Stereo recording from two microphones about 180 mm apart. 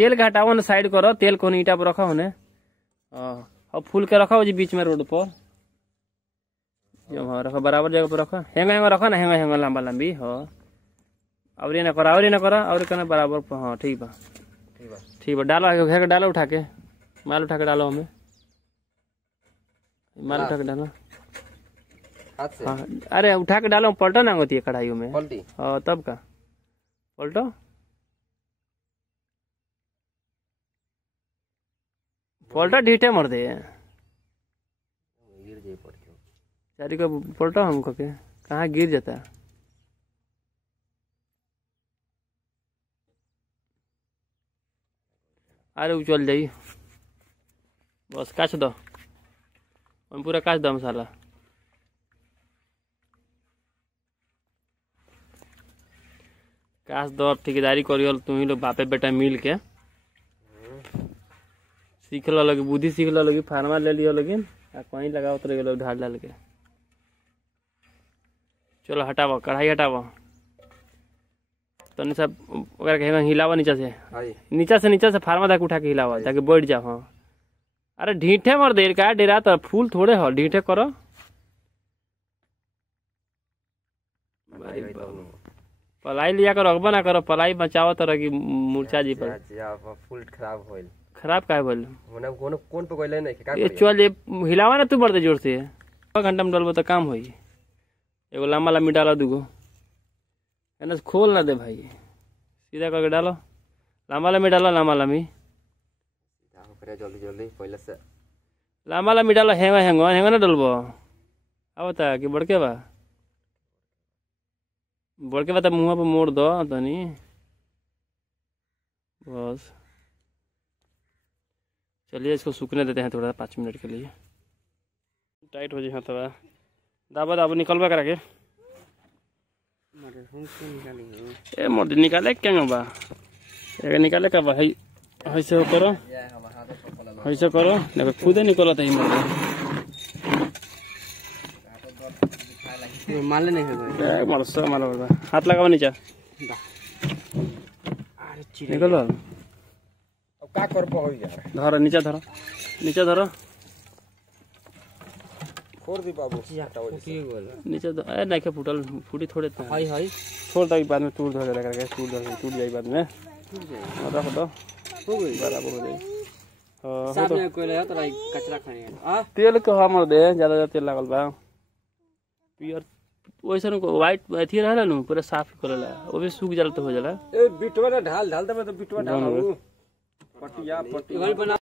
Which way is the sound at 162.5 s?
20° left (ahead or behind).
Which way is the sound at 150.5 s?
45° left (ahead or behind).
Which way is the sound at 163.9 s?
10° left (ahead or behind).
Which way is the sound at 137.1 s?
30° left (ahead or behind).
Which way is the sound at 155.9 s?
35° left (ahead or behind).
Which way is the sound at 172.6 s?
Centre (ahead or behind).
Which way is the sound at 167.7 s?
30° right (ahead or behind).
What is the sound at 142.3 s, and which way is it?
Vehicle, 60° left (ahead or behind).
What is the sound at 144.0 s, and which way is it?
Speech, 20° left (ahead or behind).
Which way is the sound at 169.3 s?
20° left (ahead or behind).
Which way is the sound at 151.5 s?
20° left (ahead or behind).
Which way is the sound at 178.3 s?
10° left (ahead or behind).